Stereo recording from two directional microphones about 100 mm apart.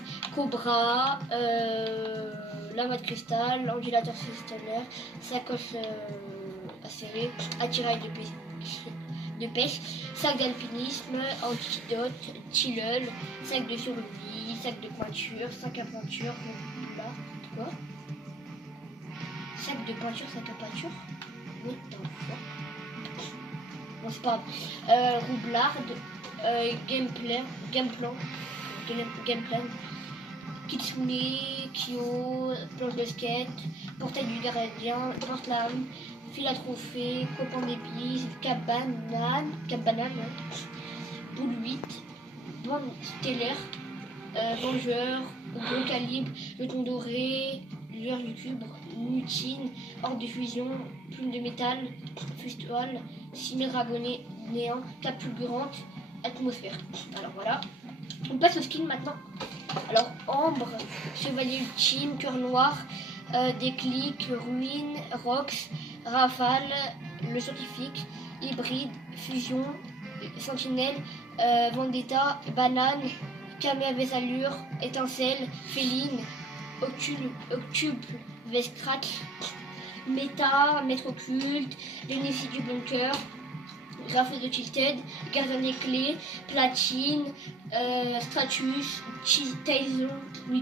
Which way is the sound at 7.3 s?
85° left.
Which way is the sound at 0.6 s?
80° left.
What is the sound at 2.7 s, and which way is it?
Speech, 80° left.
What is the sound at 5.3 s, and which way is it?
Speech, 85° left.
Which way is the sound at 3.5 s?
60° left (ahead or behind).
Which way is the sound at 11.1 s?
75° left (ahead or behind).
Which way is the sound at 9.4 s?
90° left.